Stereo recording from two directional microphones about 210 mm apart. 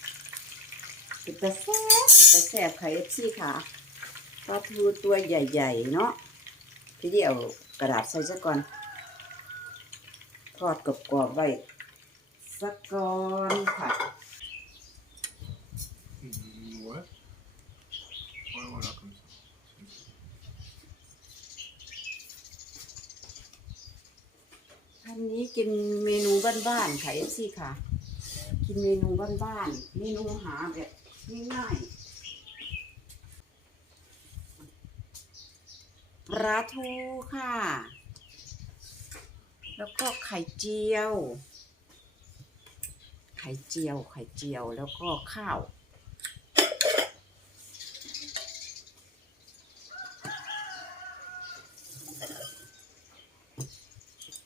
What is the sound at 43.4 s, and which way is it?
Speech, 5° left (ahead or behind).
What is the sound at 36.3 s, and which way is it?
Speech, 5° left (ahead or behind).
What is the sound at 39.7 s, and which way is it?
Speech, 5° right (ahead or behind).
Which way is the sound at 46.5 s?
15° right (ahead or behind).